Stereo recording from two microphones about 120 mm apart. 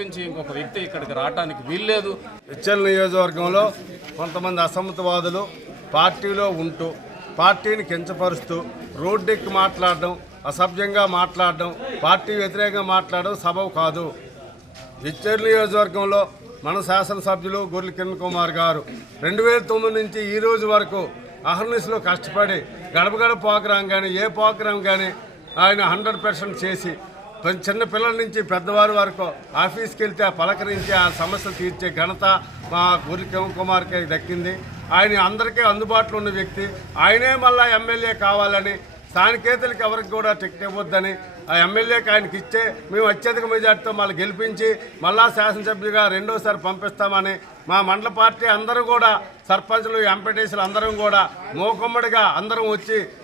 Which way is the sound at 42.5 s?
35° left (ahead or behind).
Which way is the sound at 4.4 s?
5° left (ahead or behind).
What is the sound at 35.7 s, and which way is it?
A man's voice, 40° left (ahead or behind).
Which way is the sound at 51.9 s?
45° left (ahead or behind).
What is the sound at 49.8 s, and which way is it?
A man's voice, 35° left (ahead or behind).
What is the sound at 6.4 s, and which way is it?
A man's voice, centre (ahead or behind).